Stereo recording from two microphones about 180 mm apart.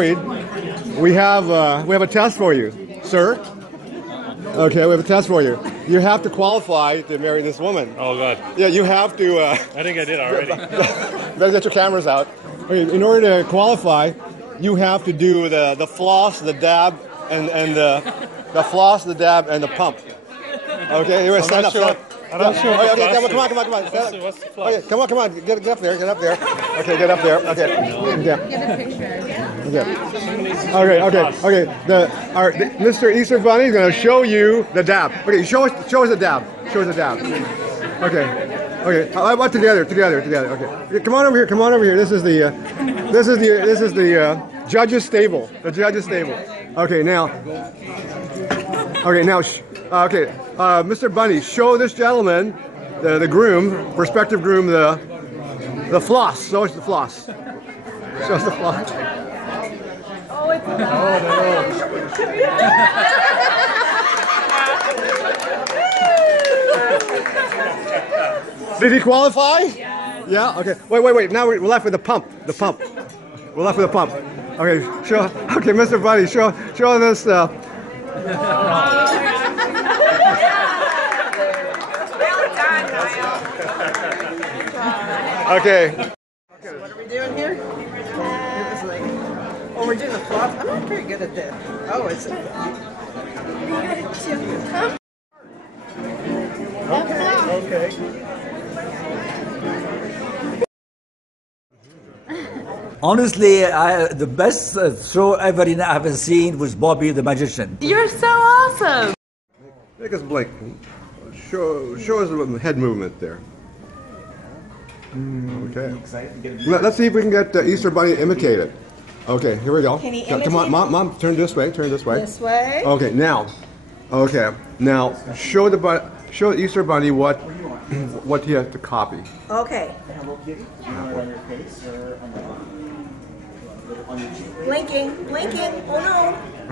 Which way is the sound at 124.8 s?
5° left (ahead or behind).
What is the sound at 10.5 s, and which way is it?
A man's voice, 35° right (ahead or behind).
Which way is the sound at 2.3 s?
10° right (ahead or behind).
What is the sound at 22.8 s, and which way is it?
Speech, 40° right (ahead or behind).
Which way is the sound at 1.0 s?
25° right (ahead or behind).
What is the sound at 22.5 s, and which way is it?
A man's voice, 20° right (ahead or behind).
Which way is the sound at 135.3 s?
90° right.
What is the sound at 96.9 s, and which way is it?
Chatter, 40° left (ahead or behind).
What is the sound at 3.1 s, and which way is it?
A man's voice, 25° right (ahead or behind).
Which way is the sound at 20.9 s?
40° right (ahead or behind).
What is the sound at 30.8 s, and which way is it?
A man's voice, 15° right (ahead or behind).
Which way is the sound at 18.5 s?
25° right (ahead or behind).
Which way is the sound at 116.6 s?
15° left (ahead or behind).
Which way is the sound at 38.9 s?
Centre (ahead or behind).